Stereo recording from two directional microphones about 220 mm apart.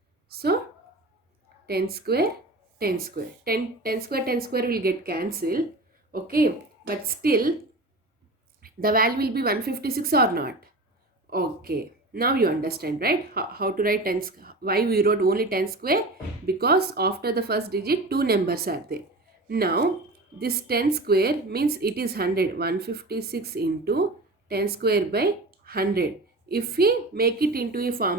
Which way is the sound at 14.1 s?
40° right (ahead or behind).